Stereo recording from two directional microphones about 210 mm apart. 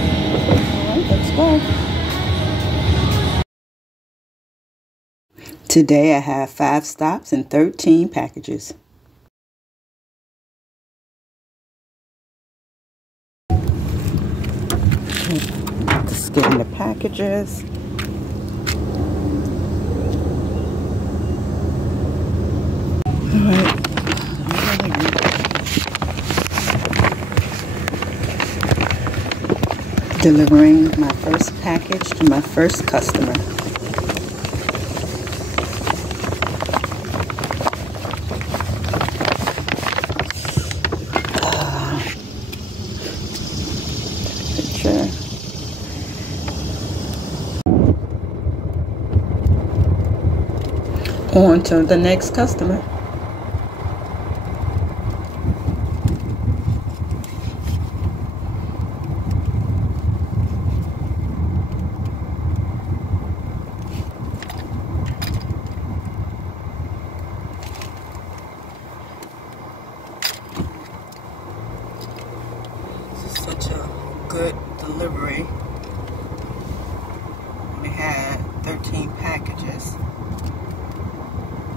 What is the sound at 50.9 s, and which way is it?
Speech, centre (ahead or behind).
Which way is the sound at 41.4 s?
20° left (ahead or behind).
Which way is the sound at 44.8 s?
Centre (ahead or behind).